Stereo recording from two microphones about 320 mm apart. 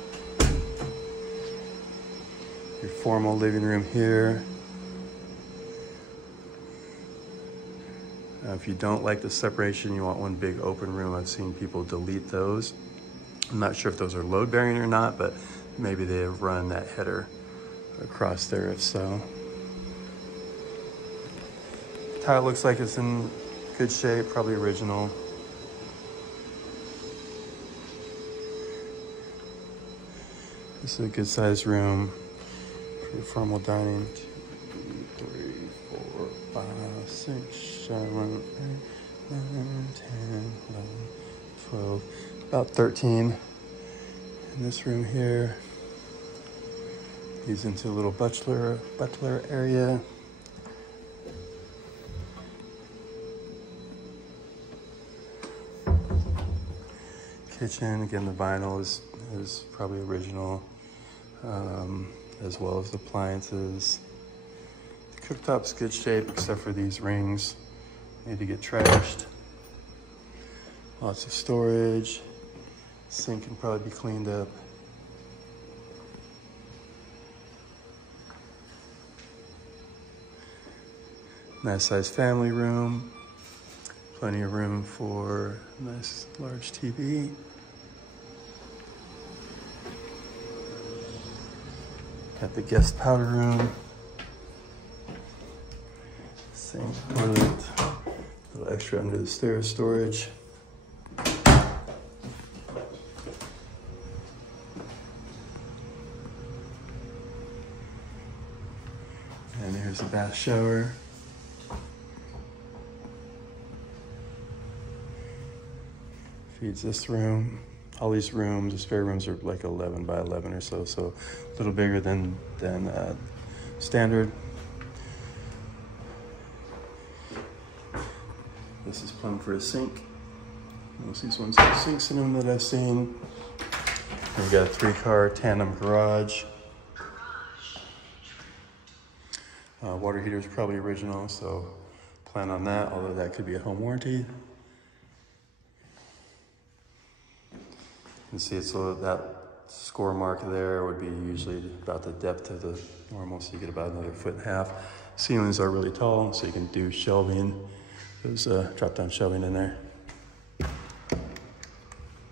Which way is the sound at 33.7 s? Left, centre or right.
Centre.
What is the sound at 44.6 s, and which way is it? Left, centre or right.
Speech, right.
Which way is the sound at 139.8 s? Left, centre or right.
Centre.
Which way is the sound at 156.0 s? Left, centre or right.
Right.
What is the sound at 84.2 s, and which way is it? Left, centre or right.
Speech, centre.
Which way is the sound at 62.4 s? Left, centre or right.
Centre.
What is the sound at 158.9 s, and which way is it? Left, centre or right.
Speech, right.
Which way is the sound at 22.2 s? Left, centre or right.
Centre.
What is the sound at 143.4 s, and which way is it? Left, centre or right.
Speech, right.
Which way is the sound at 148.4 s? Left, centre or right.
Centre.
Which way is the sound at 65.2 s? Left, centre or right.
Centre.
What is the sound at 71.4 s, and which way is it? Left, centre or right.
Speech, centre.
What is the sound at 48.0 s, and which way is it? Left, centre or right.
Speech, centre.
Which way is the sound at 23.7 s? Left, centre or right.
Centre.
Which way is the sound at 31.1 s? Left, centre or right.
Right.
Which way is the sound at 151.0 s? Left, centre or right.
Right.